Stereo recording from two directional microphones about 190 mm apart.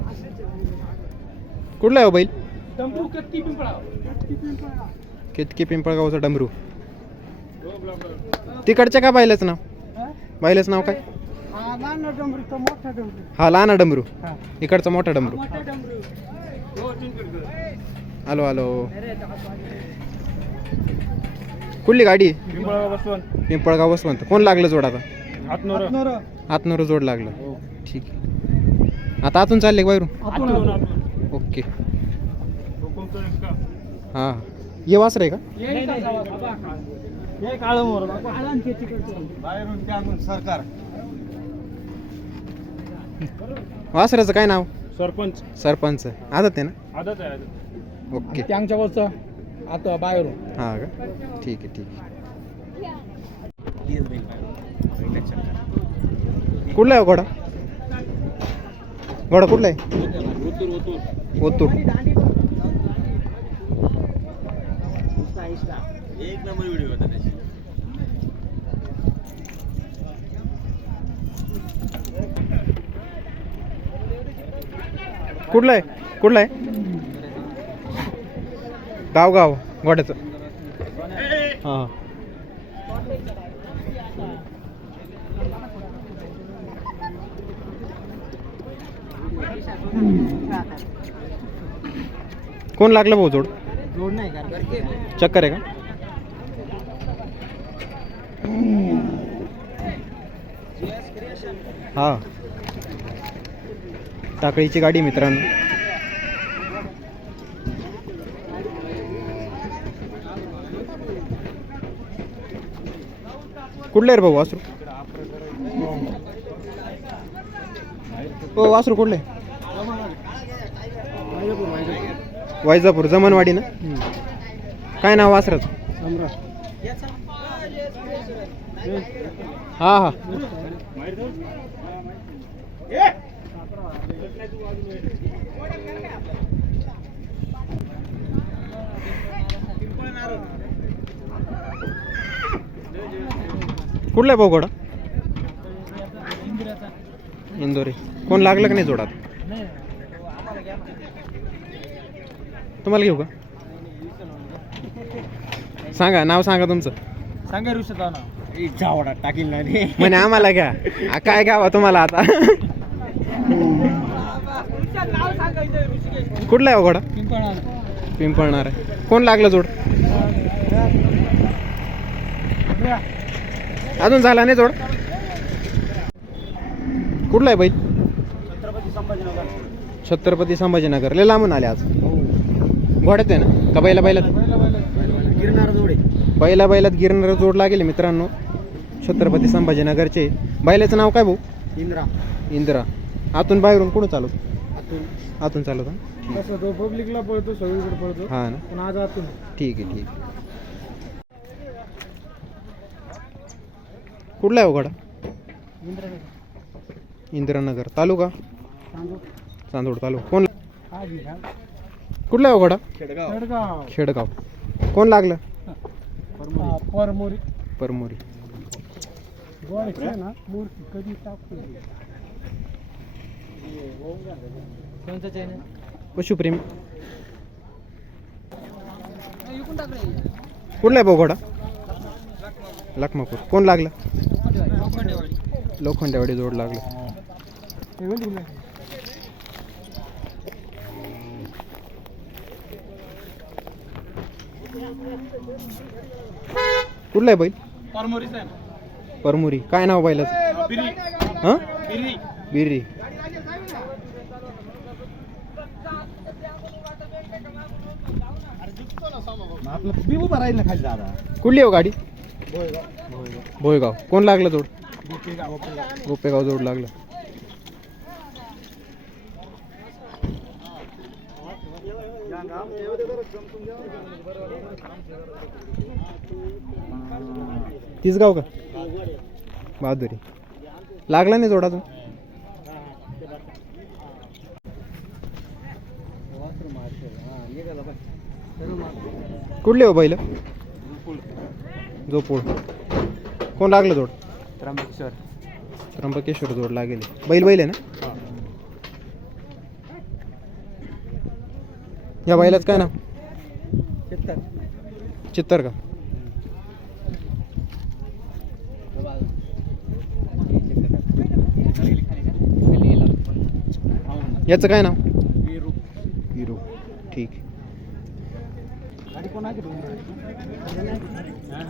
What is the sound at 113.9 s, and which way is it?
Speech, 10° right (ahead or behind).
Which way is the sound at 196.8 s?
40° left (ahead or behind).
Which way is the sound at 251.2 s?
10° right (ahead or behind).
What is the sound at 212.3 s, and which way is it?
Speech, 5° right (ahead or behind).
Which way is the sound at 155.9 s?
10° right (ahead or behind).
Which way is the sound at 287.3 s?
50° left (ahead or behind).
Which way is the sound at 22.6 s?
5° left (ahead or behind).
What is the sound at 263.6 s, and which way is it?
Speech, 10° right (ahead or behind).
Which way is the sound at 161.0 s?
5° right (ahead or behind).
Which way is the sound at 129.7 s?
Centre (ahead or behind).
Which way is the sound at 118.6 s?
25° right (ahead or behind).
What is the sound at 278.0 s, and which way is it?
Run, 30° right (ahead or behind).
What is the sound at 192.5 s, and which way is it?
A man's voice, 10° right (ahead or behind).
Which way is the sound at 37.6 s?
20° left (ahead or behind).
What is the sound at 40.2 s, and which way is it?
Speech, 20° right (ahead or behind).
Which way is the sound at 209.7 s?
10° right (ahead or behind).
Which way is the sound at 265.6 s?
55° right (ahead or behind).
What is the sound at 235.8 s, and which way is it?
Speech, 10° right (ahead or behind).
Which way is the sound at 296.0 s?
5° right (ahead or behind).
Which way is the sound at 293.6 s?
Centre (ahead or behind).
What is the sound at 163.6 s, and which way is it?
Chatter, 25° right (ahead or behind).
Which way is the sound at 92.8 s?
15° right (ahead or behind).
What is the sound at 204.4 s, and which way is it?
Speech, 5° right (ahead or behind).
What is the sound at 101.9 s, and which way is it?
Speech, 15° right (ahead or behind).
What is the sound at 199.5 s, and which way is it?
A man's voice, 10° right (ahead or behind).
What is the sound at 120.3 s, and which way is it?
Vehicle, 40° right (ahead or behind).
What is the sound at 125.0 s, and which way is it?
A man's voice, 10° right (ahead or behind).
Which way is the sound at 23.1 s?
10° left (ahead or behind).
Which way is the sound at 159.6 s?
90° right.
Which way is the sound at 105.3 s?
40° right (ahead or behind).